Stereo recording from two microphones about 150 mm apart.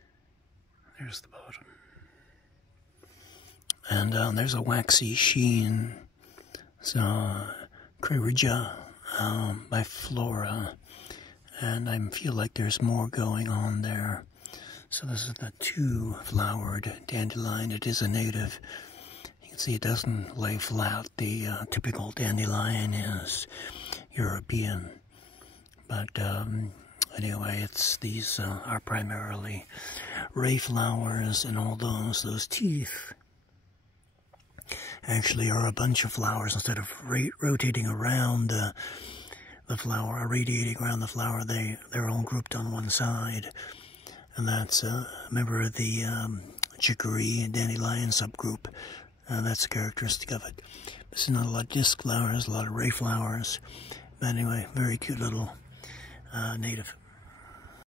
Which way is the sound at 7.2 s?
25° left (ahead or behind).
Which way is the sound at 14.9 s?
10° left (ahead or behind).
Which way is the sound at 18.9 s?
40° left (ahead or behind).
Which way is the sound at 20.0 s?
40° left (ahead or behind).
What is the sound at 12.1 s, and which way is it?
Speech, 25° left (ahead or behind).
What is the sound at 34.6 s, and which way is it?
Speech, 15° left (ahead or behind).